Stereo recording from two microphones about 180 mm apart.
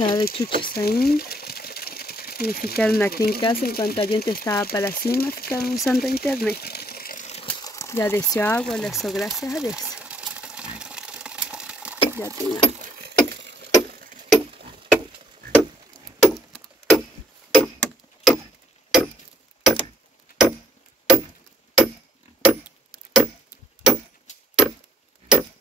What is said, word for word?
de chuchos saindo. Me ficaron aquí en casa en cuanto Allente estaba para cima, ficaron usando internet. Ya desció agua, le hizo gracias a Dios. Ya tengo agua.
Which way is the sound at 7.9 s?
15° left (ahead or behind).